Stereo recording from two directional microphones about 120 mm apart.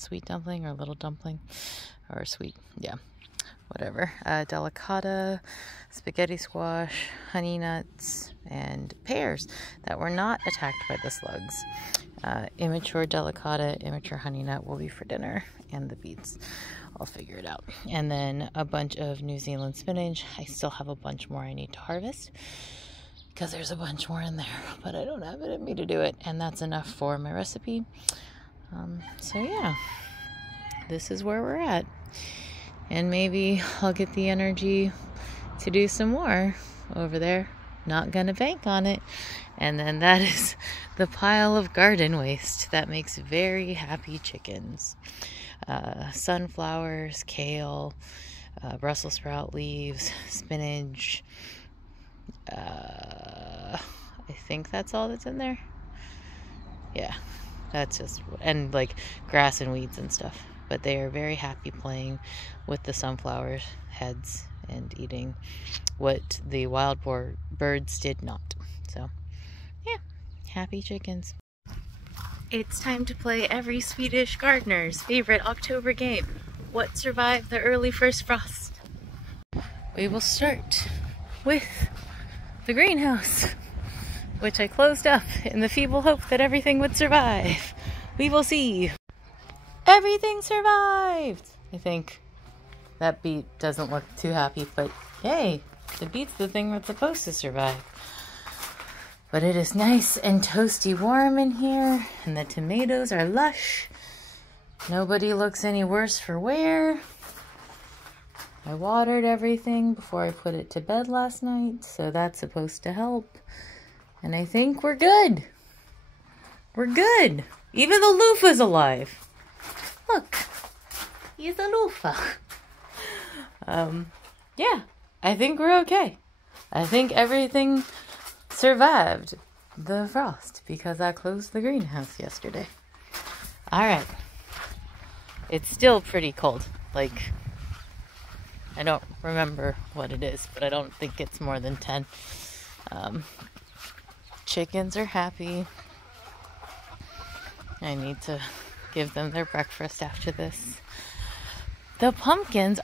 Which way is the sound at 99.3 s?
10° left (ahead or behind).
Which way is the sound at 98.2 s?
15° left (ahead or behind).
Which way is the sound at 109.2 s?
25° left (ahead or behind).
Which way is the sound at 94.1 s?
15° left (ahead or behind).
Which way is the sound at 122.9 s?
15° left (ahead or behind).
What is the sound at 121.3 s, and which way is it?
Speech, 10° right (ahead or behind).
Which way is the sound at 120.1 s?
15° left (ahead or behind).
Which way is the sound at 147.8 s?
Centre (ahead or behind).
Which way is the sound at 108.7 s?
25° left (ahead or behind).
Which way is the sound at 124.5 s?
15° left (ahead or behind).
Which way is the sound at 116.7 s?
15° left (ahead or behind).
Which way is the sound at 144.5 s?
Centre (ahead or behind).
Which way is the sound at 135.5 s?
10° left (ahead or behind).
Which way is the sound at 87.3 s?
Centre (ahead or behind).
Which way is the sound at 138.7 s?
15° left (ahead or behind).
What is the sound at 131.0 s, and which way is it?
Speech, 10° left (ahead or behind).